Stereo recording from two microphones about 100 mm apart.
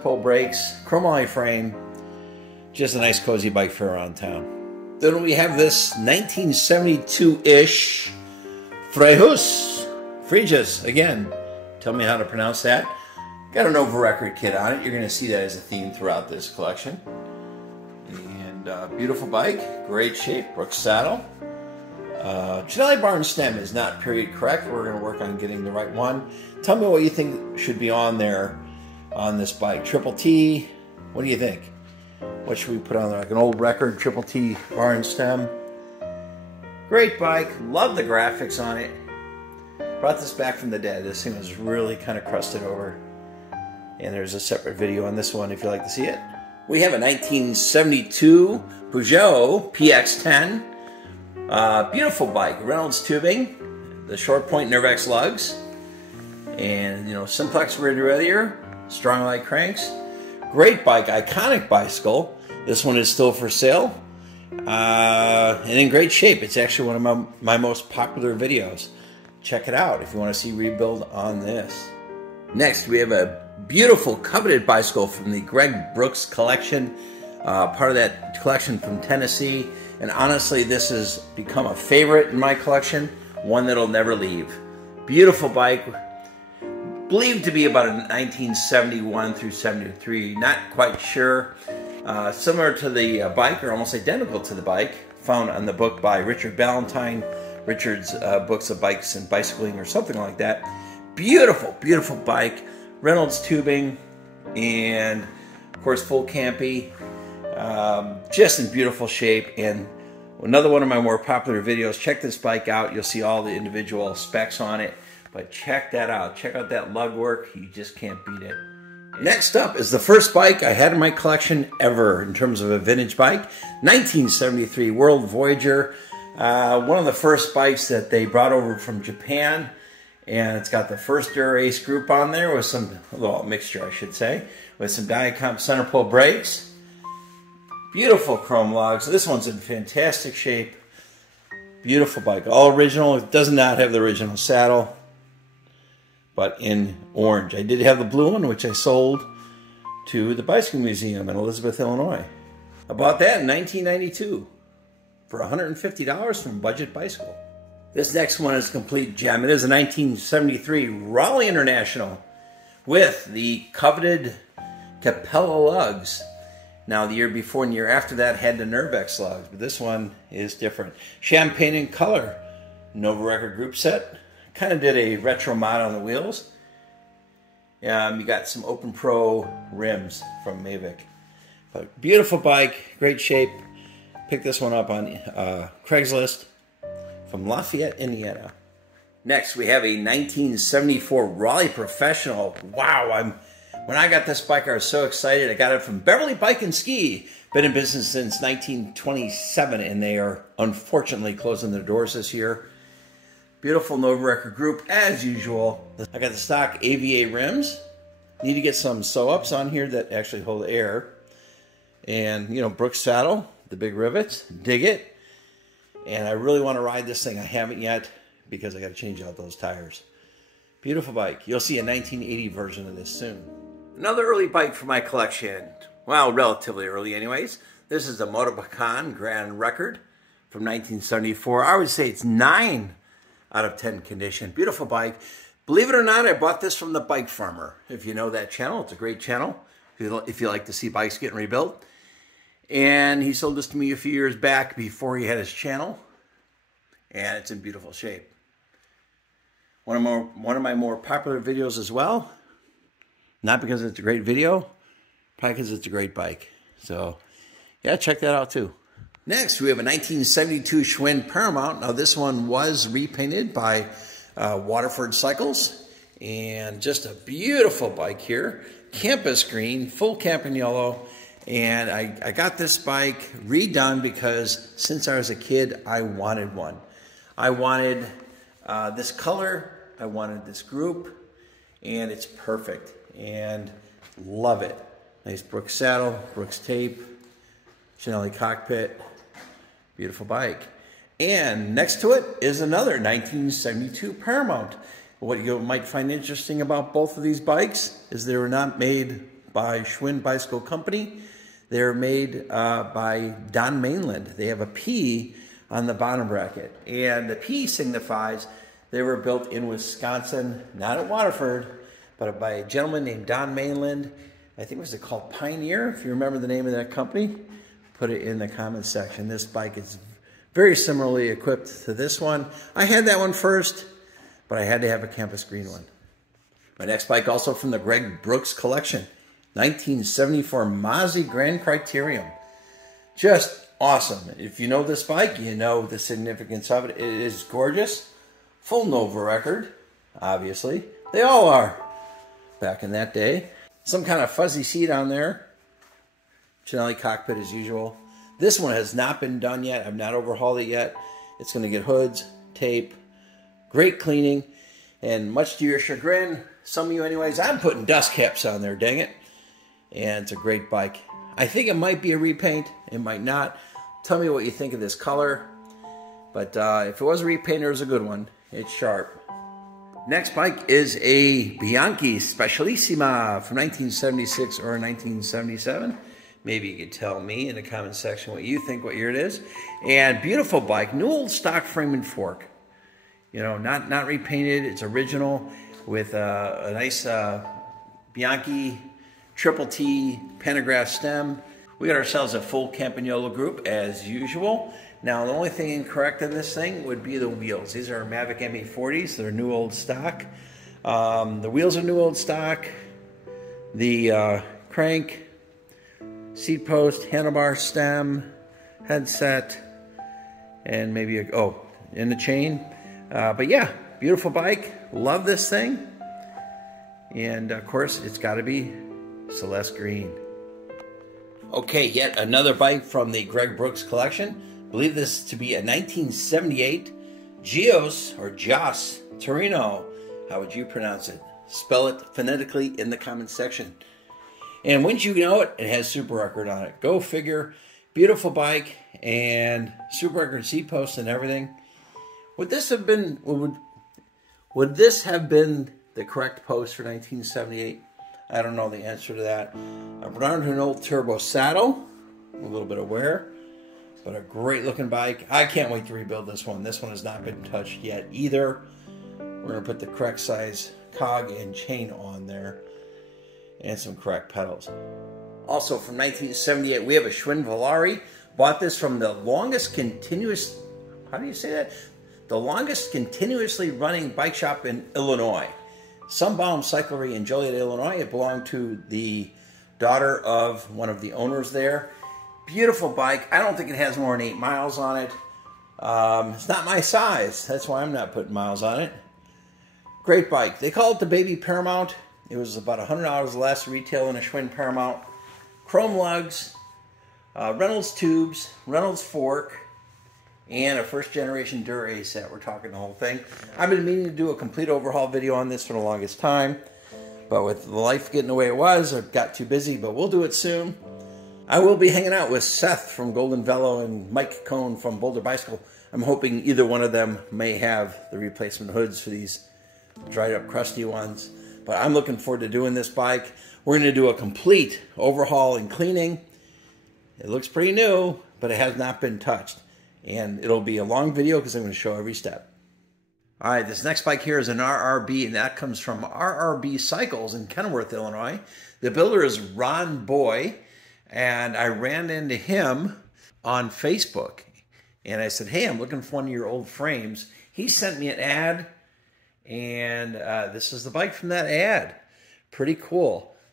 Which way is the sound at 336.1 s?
45° right (ahead or behind).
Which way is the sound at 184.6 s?
90° right.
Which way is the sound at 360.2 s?
90° right.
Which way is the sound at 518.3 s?
50° right (ahead or behind).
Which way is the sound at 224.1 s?
15° right (ahead or behind).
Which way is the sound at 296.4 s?
20° right (ahead or behind).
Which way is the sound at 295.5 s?
65° right (ahead or behind).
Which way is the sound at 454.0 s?
70° right (ahead or behind).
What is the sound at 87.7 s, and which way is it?
Speech, 35° right (ahead or behind).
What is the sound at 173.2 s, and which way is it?
Speech, 55° right (ahead or behind).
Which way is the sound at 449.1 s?
55° right (ahead or behind).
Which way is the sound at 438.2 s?
80° right.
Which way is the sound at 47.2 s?
80° right.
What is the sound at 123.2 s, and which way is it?
Speech, 60° right (ahead or behind).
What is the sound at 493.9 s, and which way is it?
Speech, 50° right (ahead or behind).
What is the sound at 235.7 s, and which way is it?
Speech, 35° right (ahead or behind).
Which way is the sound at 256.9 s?
75° right (ahead or behind).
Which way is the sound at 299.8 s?
30° right (ahead or behind).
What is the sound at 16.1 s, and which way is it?
Speech, 55° right (ahead or behind).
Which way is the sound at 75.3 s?
60° right (ahead or behind).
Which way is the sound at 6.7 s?
80° right.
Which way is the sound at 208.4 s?
90° right.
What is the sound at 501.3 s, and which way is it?
A man's voice, 35° right (ahead or behind).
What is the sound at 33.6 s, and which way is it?
Speech, 30° right (ahead or behind).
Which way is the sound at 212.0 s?
90° right.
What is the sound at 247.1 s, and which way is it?
Speech, 35° right (ahead or behind).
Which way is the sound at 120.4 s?
70° right (ahead or behind).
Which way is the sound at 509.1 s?
35° right (ahead or behind).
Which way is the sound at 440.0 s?
70° right (ahead or behind).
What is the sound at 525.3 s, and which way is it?
A man's voice, 35° right (ahead or behind).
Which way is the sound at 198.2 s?
90° right.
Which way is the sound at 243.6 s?
10° right (ahead or behind).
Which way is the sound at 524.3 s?
50° right (ahead or behind).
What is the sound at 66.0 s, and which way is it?
Speech, 60° right (ahead or behind).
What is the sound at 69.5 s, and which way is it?
Speech, 45° right (ahead or behind).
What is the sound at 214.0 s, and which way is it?
Speech, 50° right (ahead or behind).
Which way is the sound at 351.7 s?
60° right (ahead or behind).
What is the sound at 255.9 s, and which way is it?
Speech, 50° right (ahead or behind).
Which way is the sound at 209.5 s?
60° right (ahead or behind).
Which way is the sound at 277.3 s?
35° right (ahead or behind).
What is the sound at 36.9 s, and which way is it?
Speech, 35° right (ahead or behind).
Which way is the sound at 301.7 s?
25° right (ahead or behind).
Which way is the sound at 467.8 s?
55° right (ahead or behind).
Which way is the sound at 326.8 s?
65° right (ahead or behind).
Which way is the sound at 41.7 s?
20° right (ahead or behind).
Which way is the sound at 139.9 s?
35° right (ahead or behind).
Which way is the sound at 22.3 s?
85° right.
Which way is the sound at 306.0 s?
20° right (ahead or behind).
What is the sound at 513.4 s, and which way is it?
Speech, 65° right (ahead or behind).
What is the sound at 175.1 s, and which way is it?
Speech, 55° right (ahead or behind).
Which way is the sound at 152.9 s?
65° right (ahead or behind).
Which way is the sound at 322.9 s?
30° right (ahead or behind).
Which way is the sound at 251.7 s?
90° right.